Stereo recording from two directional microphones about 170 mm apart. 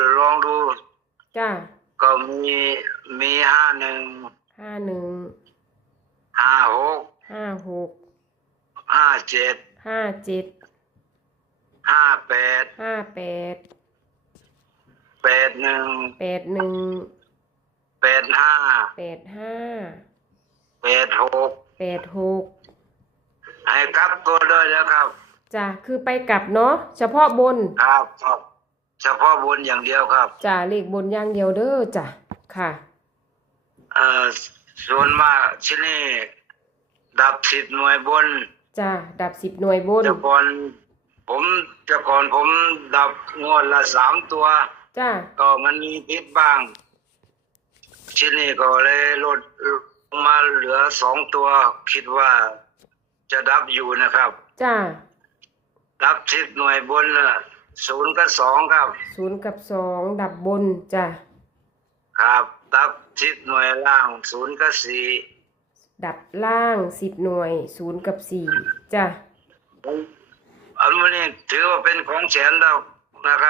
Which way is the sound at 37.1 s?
10° right (ahead or behind).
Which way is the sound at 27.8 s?
20° right (ahead or behind).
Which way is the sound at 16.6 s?
15° right (ahead or behind).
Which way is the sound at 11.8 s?
20° right (ahead or behind).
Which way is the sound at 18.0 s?
15° right (ahead or behind).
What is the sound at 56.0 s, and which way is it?
A man's voice, 10° right (ahead or behind).